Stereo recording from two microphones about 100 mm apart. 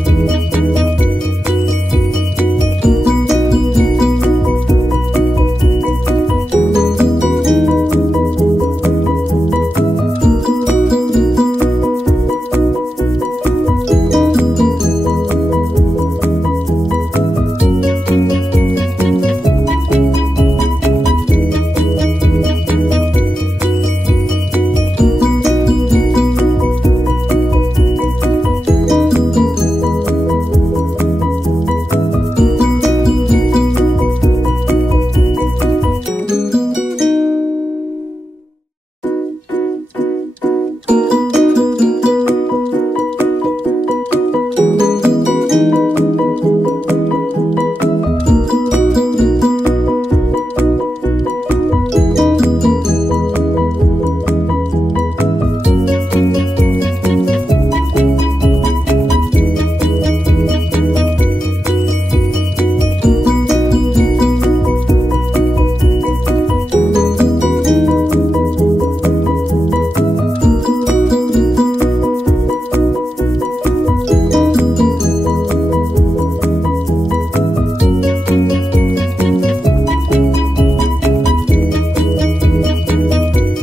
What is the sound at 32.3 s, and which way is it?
Music, centre (ahead or behind).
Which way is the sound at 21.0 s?
Centre (ahead or behind).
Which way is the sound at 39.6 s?
15° left (ahead or behind).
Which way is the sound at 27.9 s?
Centre (ahead or behind).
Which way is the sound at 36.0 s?
5° right (ahead or behind).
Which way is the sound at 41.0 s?
5° right (ahead or behind).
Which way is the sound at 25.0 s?
Centre (ahead or behind).